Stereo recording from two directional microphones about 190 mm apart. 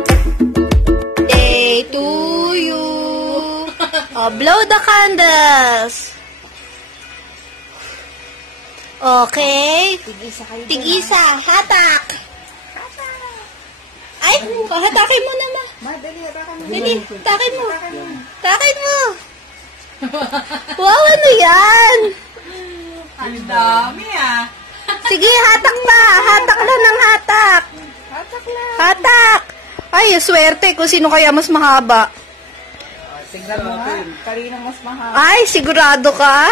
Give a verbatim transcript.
Day to you. Oh, blow the candles. Okay. Tig-isa kayo. Tig-isa. Hatak. Hatak. Ay, hatakin mo naman. Madali, hatakin mo. Hindi, hatakin mo. Hatakin mo. Wow, ano yan? Ang dami ah. Sige, hatak pa. Hatak lang ng hatak. Hatak lang. Hatak. Ay, swerte kung sino kaya mas mahaba. Tignan mo nga. Kanina mas mahaba. Ay, sigurado ka?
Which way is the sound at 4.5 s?
25° right (ahead or behind).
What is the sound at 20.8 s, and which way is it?
A woman's voice, 25° right (ahead or behind).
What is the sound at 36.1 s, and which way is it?
Music, 5° right (ahead or behind).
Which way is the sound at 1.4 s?
40° right (ahead or behind).